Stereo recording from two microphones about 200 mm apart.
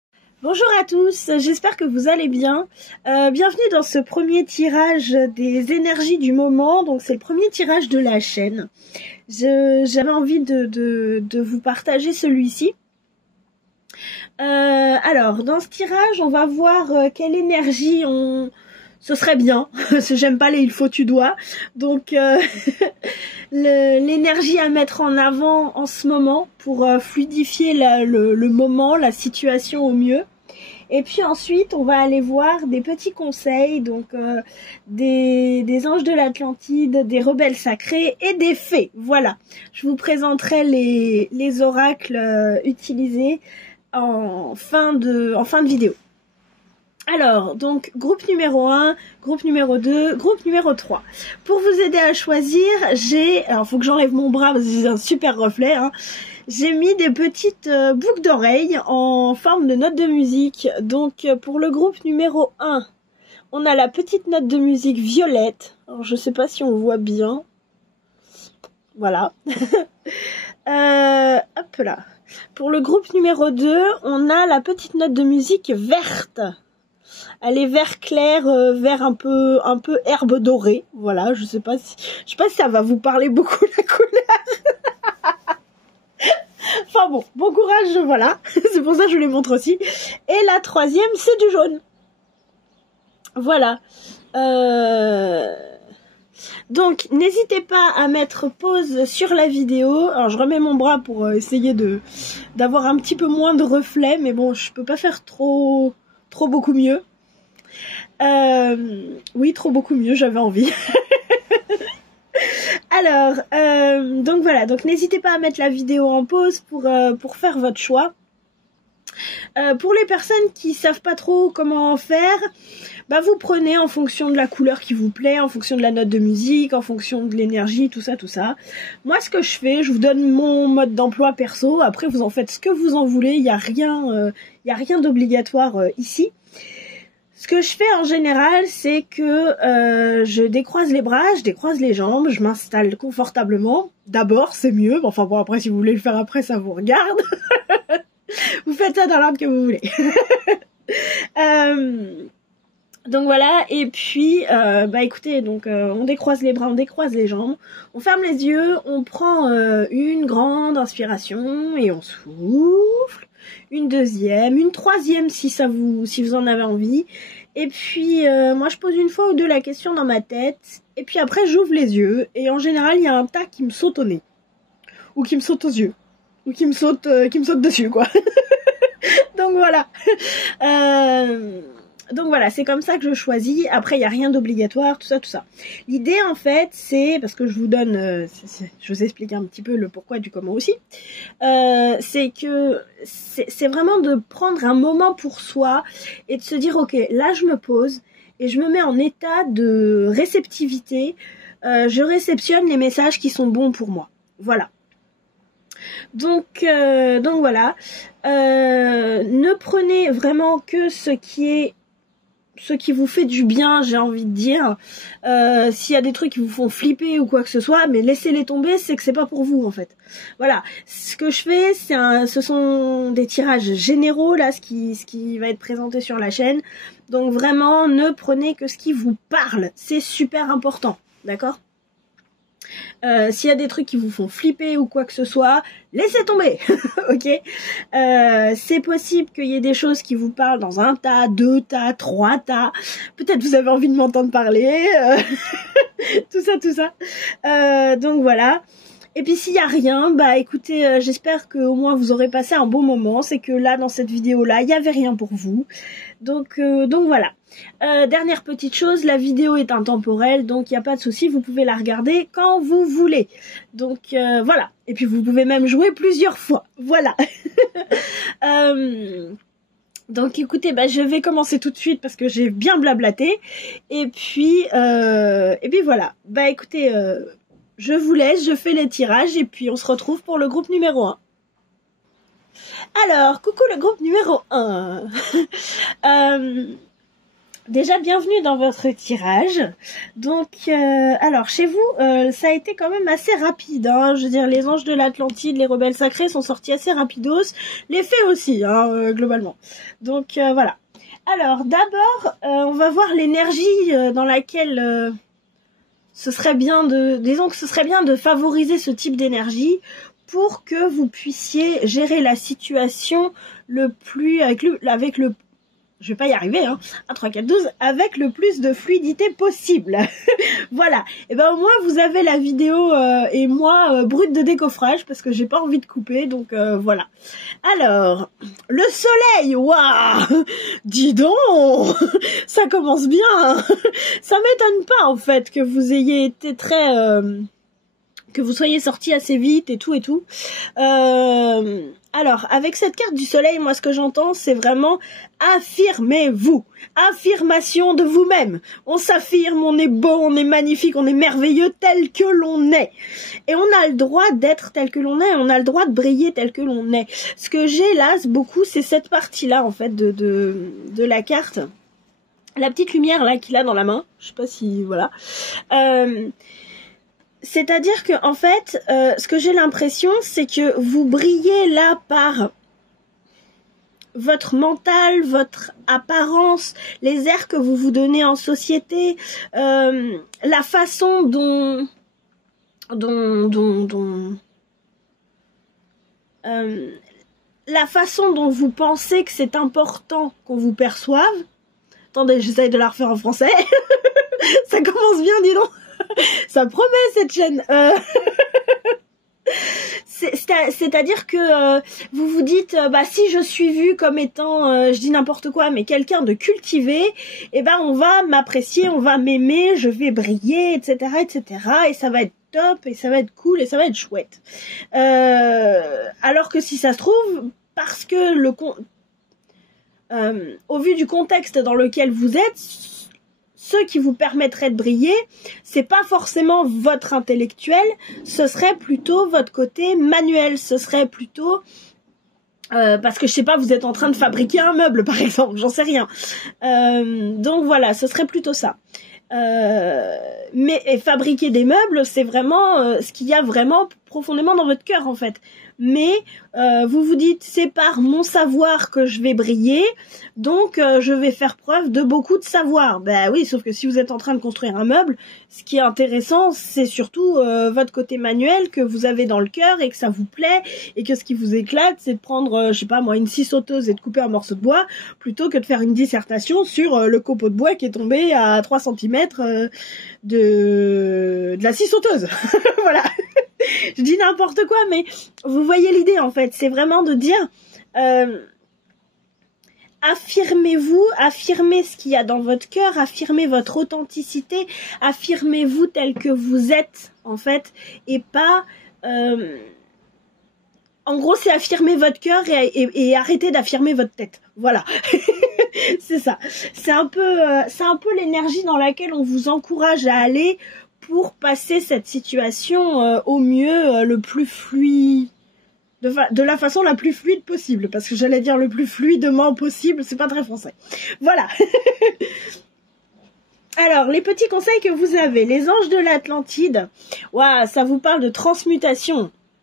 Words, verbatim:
Bonjour à tous, j'espère que vous allez bien. Euh, bienvenue dans ce premier tirage des énergies du moment. Donc c'est le premier tirage de la chaîne. J'avais envie de, de, de vous partager celui-ci. Euh, alors dans ce tirage, on va voir euh, quelle énergie on... Ce serait bien, j'aime pas les il faut tu dois. Donc euh, l'énergie à mettre en avant en ce moment pour euh, fluidifier la, le, le moment, la situation au mieux. Et puis ensuite, on va aller voir des petits conseils, donc euh, des, des anges de l'Atlantide, des rebelles sacrés et des fées. Voilà, je vous présenterai les, les oracles euh, utilisés en fin de, en fin de vidéo. Alors, donc, groupe numéro un, groupe numéro deux, groupe numéro trois. Pour vous aider à choisir, j'ai... Alors, faut que j'enlève mon bras parce que c'est un super reflet, hein. J'ai mis des petites euh, boucles d'oreilles en forme de notes de musique. Donc, pour le groupe numéro un, on a la petite note de musique violette. Alors, je sais pas si on voit bien. Voilà. euh, hop là. Pour le groupe numéro deux, on a la petite note de musique verte. Elle est vert clair, euh, vert un peu, un peu herbe dorée. Voilà, je sais pas si, je sais pas si ça va vous parler beaucoup la couleur. Enfin bon, bon courage, voilà. C'est pour ça que je vous les montre aussi. Et la troisième, c'est du jaune. Voilà. Euh... Donc, n'hésitez pas à mettre pause sur la vidéo. Alors, je remets mon bras pour euh, essayer de d'avoir un petit peu moins de reflets. Mais bon, je peux pas faire trop, trop beaucoup mieux. Euh, oui, trop beaucoup mieux, j'avais envie. Alors, euh, donc voilà, donc n'hésitez pas à mettre la vidéo en pause pour, euh, pour faire votre choix. Euh, pour les personnes qui savent pas trop comment faire, bah vous prenez en fonction de la couleur qui vous plaît, en fonction de la note de musique, en fonction de l'énergie, tout ça, tout ça. Moi, ce que je fais, je vous donne mon mode d'emploi perso. Après, vous en faites ce que vous en voulez. Il n'y a rien, euh, il y a rien d'obligatoire euh, ici. Ce que je fais en général, c'est que euh, je décroise les bras, je décroise les jambes, je m'installe confortablement. D'abord, c'est mieux. Enfin bon, après, si vous voulez le faire après, ça vous regarde. Vous faites ça dans l'ordre que vous voulez. euh, donc voilà, et puis, euh, bah écoutez, donc euh, on décroise les bras, on décroise les jambes, on ferme les yeux, on prend euh, une grande inspiration et on souffle. Une deuxième, une troisième si ça vous, si vous en avez envie. Et puis euh, moi je pose une fois ou deux la question dans ma tête. Et puis après j'ouvre les yeux. Et en général il y a un tas qui me saute au nez. Ou qui me saute aux yeux. Ou qui me saute, euh, qui me saute dessus quoi. Donc voilà. Euh... Donc voilà, c'est comme ça que je choisis. Après, il n'y a rien d'obligatoire, tout ça, tout ça. L'idée, en fait, c'est, parce que je vous donne, euh, c est, c est, je vous explique un petit peu le pourquoi du comment aussi, euh, c'est que c'est vraiment de prendre un moment pour soi et de se dire, ok, là, je me pose et je me mets en état de réceptivité. Euh, je réceptionne les messages qui sont bons pour moi. Voilà. Donc, euh, donc voilà. Euh, ne prenez vraiment que ce qui est ce qui vous fait du bien, j'ai envie de dire. Euh, s'il y a des trucs qui vous font flipper ou quoi que ce soit, mais laissez-les tomber, c'est que c'est pas pour vous en fait. Voilà. Ce que je fais, c'est un, ce sont des tirages généraux là, ce qui, ce qui va être présenté sur la chaîne. Donc vraiment, ne prenez que ce qui vous parle. C'est super important, d'accord ? Euh, s'il y a des trucs qui vous font flipper ou quoi que ce soit, laissez tomber, ok. euh, C'est possible qu'il y ait des choses qui vous parlent dans un tas, deux tas, trois tas. Peut-être vous avez envie de m'entendre parler, euh, tout ça, tout ça. Euh, donc voilà. Et puis s'il y a rien, bah écoutez, euh, j'espère que au moins vous aurez passé un bon moment. C'est que là, dans cette vidéo-là, il n'y avait rien pour vous. Donc, euh, donc voilà. Euh, dernière petite chose, la vidéo est intemporelle, donc il n'y a pas de souci, vous pouvez la regarder quand vous voulez. Donc euh, voilà. Et puis vous pouvez même jouer plusieurs fois. Voilà. euh, donc écoutez, bah, je vais commencer tout de suite parce que j'ai bien blablaté. Et puis, euh, et puis voilà. Bah écoutez... Euh, Je vous laisse, je fais les tirages et puis on se retrouve pour le groupe numéro un. Alors, coucou le groupe numéro un. euh, déjà, bienvenue dans votre tirage. Donc, euh, alors, chez vous, euh, ça a été quand même assez rapide. Hein. Je veux dire, les anges de l'Atlantide, les rebelles sacrés sont sortis assez rapidos. Les fées aussi, hein, euh, globalement. Donc, euh, voilà. Alors, d'abord, euh, on va voir l'énergie euh, dans laquelle... Euh, ce serait bien de, disons que ce serait bien de favoriser ce type d'énergie pour que vous puissiez gérer la situation le plus, avec le, avec le, je vais pas y arriver, hein, un, trois, quatre, douze, avec le plus de fluidité possible. Voilà. Et ben au moins vous avez la vidéo euh, et moi euh, brute de décoffrage parce que j'ai pas envie de couper, donc euh, voilà. Alors, le soleil, waouh, dis donc, ça commence bien. Ça m'étonne pas en fait que vous ayez été très, euh, que vous soyez sortis assez vite et tout et tout. Euh, alors, avec cette carte du soleil, moi ce que j'entends, c'est vraiment affirmez-vous. Affirmation de vous-même. On s'affirme, on est beau, on est magnifique, on est merveilleux tel que l'on est. Et on a le droit d'être tel que l'on est, on a le droit de briller tel que l'on est. Ce que j'ai là, beaucoup, c'est cette partie-là, en fait, de, de, de la carte. La petite lumière, là, qu'il a dans la main. Je sais pas si... Voilà. Euh... C'est-à-dire que, en fait, euh, ce que j'ai l'impression, c'est que vous brillez là par... votre mental, votre apparence, les airs que vous vous donnez en société, euh, la façon dont, dont, dont, dont euh, la façon dont vous pensez que c'est important qu'on vous perçoive. Attendez, j'essaye de la refaire en français. Ça commence bien, dis donc. Ça promet cette chaîne. Euh... C'est-à-dire que euh, vous vous dites, euh, bah si je suis vue comme étant, euh, je dis n'importe quoi, mais quelqu'un de cultivé, eh ben on va m'apprécier, on va m'aimer, je vais briller, et cetera, et cetera. Et ça va être top, et ça va être cool, et ça va être chouette. Euh, alors que si ça se trouve, parce que le con... Euh, au vu du contexte dans lequel vous êtes, ceux qui vous permettraient de briller, c'est pas forcément votre intellectuel, ce serait plutôt votre côté manuel, ce serait plutôt... Euh, parce que je sais pas, vous êtes en train de fabriquer un meuble par exemple, j'en sais rien. Euh, donc voilà, ce serait plutôt ça. Euh, mais et fabriquer des meubles, c'est vraiment euh, ce qu'il y a vraiment profondément dans votre cœur en fait. Mais euh, vous vous dites, c'est par mon savoir que je vais briller, donc euh, je vais faire preuve de beaucoup de savoir. Ben oui, sauf que si vous êtes en train de construire un meuble, ce qui est intéressant, c'est surtout euh, votre côté manuel que vous avez dans le cœur et que ça vous plaît, et que ce qui vous éclate, c'est de prendre, euh, je sais pas moi, une scie sauteuse et de couper un morceau de bois, plutôt que de faire une dissertation sur euh, le copeau de bois qui est tombé à trois centimètres euh, de... de la scie sauteuse. Voilà. Je dis n'importe quoi, mais vous voyez l'idée en fait, c'est vraiment de dire euh, affirmez-vous, affirmez ce qu'il y a dans votre cœur, affirmez votre authenticité, affirmez-vous tel que vous êtes en fait, et pas... Euh, en gros, c'est affirmer votre cœur et, et, et arrêter d'affirmer votre tête. Voilà, c'est ça. C'est un peu, euh, c'est un peu l'énergie dans laquelle on vous encourage à aller pour passer cette situation euh, au mieux, euh, le plus fluide, de, de la façon la plus fluide possible, parce que j'allais dire le plus fluidement possible, c'est pas très français. Voilà. Alors, les petits conseils que vous avez, les anges de l'Atlantide, waouh, ça vous parle de transmutation.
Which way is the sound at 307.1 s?
45° left (ahead or behind).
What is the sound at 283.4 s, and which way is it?
Speech, 35° left (ahead or behind).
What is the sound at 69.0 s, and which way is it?
Speech, 30° left (ahead or behind).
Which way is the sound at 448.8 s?
40° left (ahead or behind).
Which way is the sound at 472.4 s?
40° left (ahead or behind).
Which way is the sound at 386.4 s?
40° left (ahead or behind).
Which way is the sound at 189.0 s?
50° left (ahead or behind).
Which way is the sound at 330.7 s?
35° left (ahead or behind).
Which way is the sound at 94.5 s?
25° left (ahead or behind).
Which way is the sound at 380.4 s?
40° left (ahead or behind).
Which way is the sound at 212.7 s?
50° left (ahead or behind).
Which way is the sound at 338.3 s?
45° left (ahead or behind).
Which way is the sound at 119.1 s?
45° left (ahead or behind).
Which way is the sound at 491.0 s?
40° left (ahead or behind).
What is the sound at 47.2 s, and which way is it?
Speech, 40° left (ahead or behind).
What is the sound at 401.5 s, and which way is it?
Speech, 40° left (ahead or behind).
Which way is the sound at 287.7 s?
35° left (ahead or behind).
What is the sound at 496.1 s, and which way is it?
A woman's voice, 35° left (ahead or behind).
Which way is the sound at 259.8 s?
50° left (ahead or behind).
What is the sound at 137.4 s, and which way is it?
Speech, 50° left (ahead or behind).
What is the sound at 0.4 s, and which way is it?
Speech, 40° left (ahead or behind).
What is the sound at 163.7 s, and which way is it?
Speech, 50° left (ahead or behind).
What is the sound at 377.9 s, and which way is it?
A woman's voice, 40° left (ahead or behind).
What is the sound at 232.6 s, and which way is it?
Speech, 45° left (ahead or behind).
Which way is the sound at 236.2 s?
55° left (ahead or behind).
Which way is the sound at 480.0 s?
40° left (ahead or behind).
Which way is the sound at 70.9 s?
40° left (ahead or behind).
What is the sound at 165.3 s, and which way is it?
Speech, 50° left (ahead or behind).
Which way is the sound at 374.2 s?
45° left (ahead or behind).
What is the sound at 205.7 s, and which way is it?
Speech, 45° left (ahead or behind).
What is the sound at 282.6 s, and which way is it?
A woman's voice, 30° left (ahead or behind).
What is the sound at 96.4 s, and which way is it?
Speech, 35° left (ahead or behind).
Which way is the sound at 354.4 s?
40° left (ahead or behind).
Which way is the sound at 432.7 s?
40° left (ahead or behind).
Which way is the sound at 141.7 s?
50° left (ahead or behind).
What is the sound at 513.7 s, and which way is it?
A woman's voice, 40° left (ahead or behind).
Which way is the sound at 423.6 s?
40° left (ahead or behind).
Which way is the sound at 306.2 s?
40° left (ahead or behind).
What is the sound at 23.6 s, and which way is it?
A woman's voice, 45° left (ahead or behind).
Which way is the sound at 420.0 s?
40° left (ahead or behind).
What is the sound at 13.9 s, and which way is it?
Speech, 45° left (ahead or behind).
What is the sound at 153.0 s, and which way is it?
Speech, 40° left (ahead or behind).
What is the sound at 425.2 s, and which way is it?
Speech, 40° left (ahead or behind).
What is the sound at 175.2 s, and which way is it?
Speech, 45° left (ahead or behind).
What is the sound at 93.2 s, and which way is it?
Speech, 30° left (ahead or behind).